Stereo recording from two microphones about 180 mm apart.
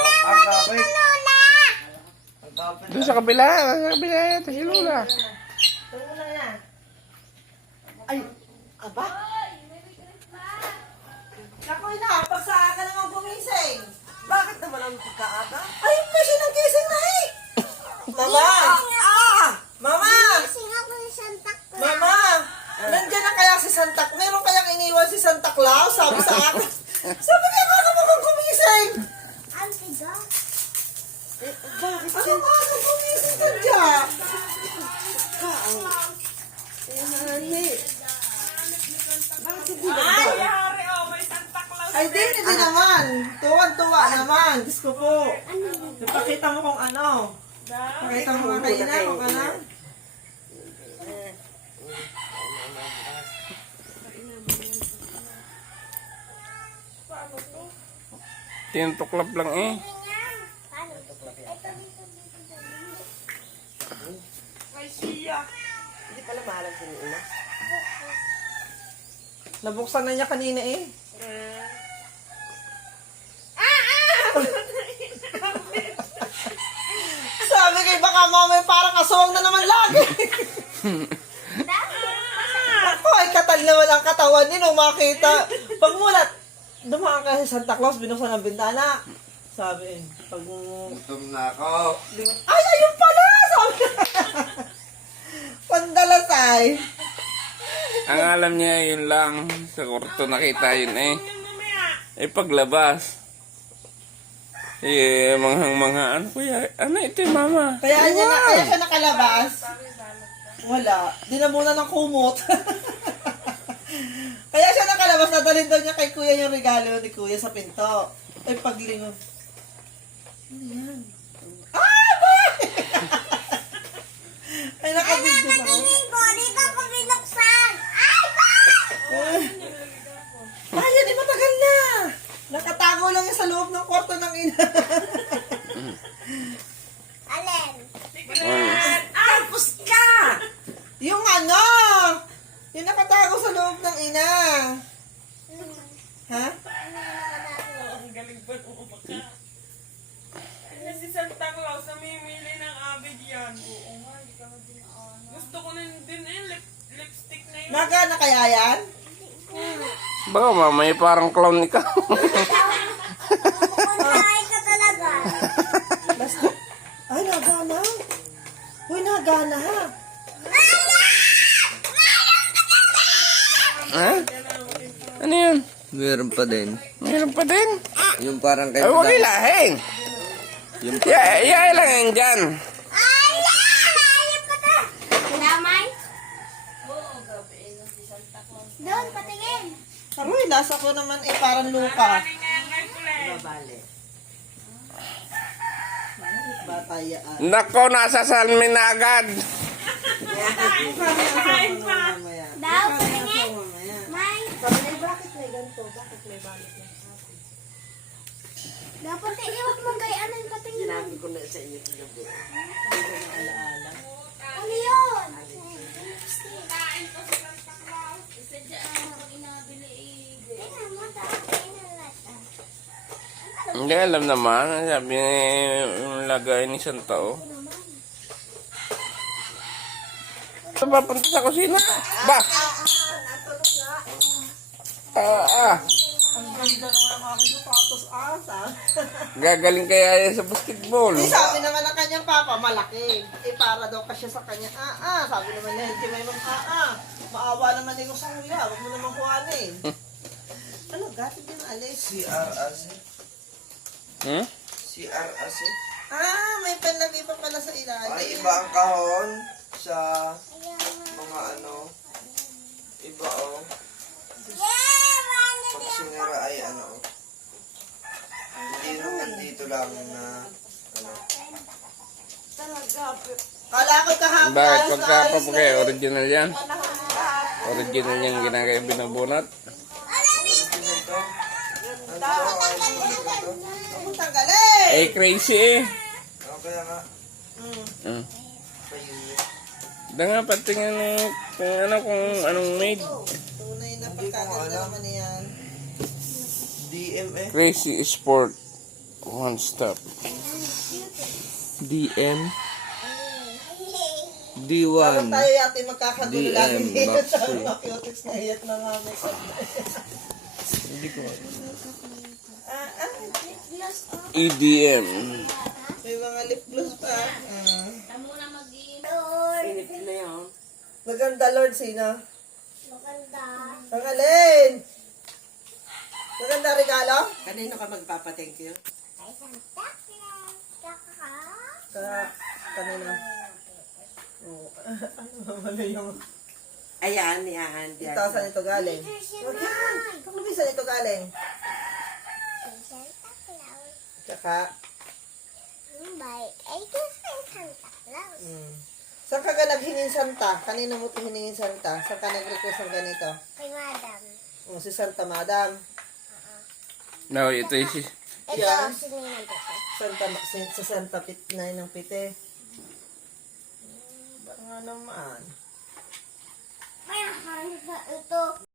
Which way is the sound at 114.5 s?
35° left (ahead or behind).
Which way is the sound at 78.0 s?
35° left (ahead or behind).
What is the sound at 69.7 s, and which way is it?
Speech, 20° left (ahead or behind).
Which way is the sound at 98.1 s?
15° right (ahead or behind).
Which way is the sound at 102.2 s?
15° right (ahead or behind).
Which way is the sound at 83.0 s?
30° left (ahead or behind).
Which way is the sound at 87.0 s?
35° left (ahead or behind).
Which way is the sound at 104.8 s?
10° right (ahead or behind).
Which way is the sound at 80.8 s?
5° right (ahead or behind).